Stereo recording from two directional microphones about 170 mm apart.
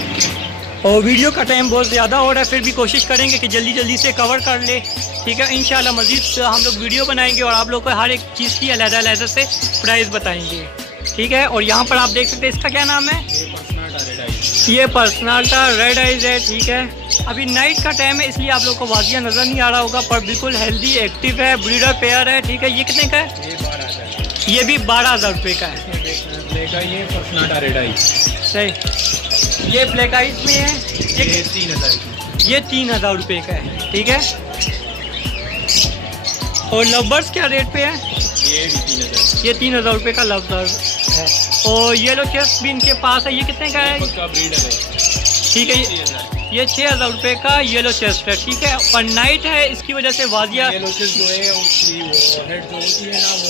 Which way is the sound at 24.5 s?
Centre (ahead or behind).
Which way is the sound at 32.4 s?
Centre (ahead or behind).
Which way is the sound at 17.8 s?
5° right (ahead or behind).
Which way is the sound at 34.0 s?
10° right (ahead or behind).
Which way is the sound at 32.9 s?
15° left (ahead or behind).